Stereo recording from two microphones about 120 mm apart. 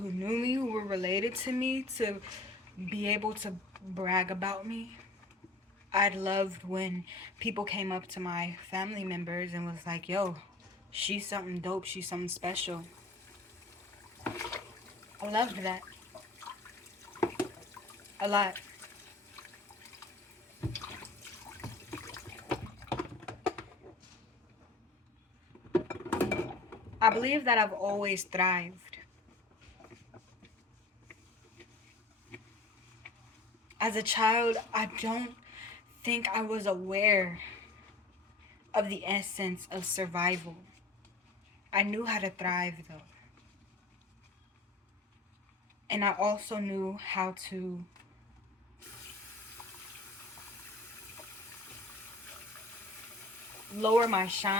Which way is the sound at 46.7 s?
35° right (ahead or behind).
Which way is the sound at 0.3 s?
35° right (ahead or behind).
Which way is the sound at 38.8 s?
30° right (ahead or behind).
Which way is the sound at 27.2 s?
15° right (ahead or behind).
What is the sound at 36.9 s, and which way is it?
A woman's voice, 25° right (ahead or behind).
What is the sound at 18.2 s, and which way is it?
Speech, 30° right (ahead or behind).